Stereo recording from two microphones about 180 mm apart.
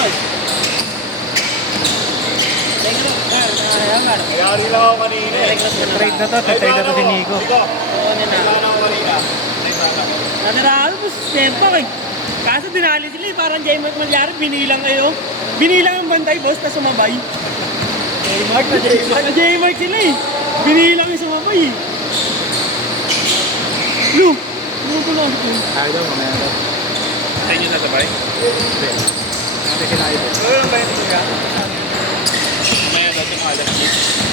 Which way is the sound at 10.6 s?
50° right (ahead or behind).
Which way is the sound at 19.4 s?
50° right (ahead or behind).